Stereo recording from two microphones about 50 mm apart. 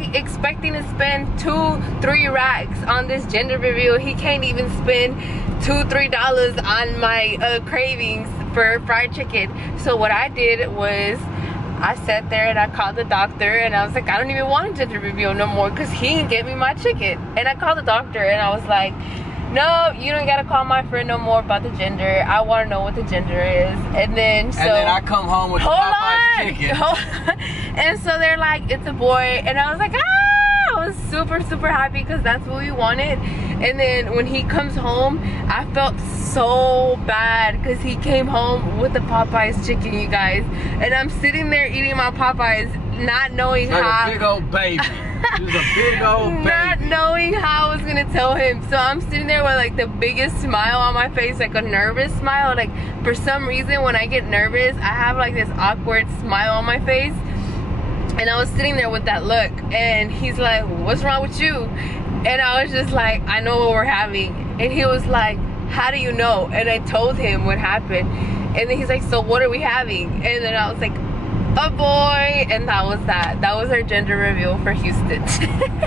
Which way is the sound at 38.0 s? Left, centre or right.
Centre.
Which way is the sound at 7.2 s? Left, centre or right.
Centre.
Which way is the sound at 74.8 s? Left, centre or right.
Centre.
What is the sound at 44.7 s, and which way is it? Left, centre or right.
Speech, centre.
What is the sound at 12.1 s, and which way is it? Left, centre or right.
Speech, centre.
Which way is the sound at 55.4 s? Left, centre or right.
Centre.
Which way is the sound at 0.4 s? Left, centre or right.
Centre.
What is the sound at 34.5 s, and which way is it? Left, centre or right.
Speech, centre.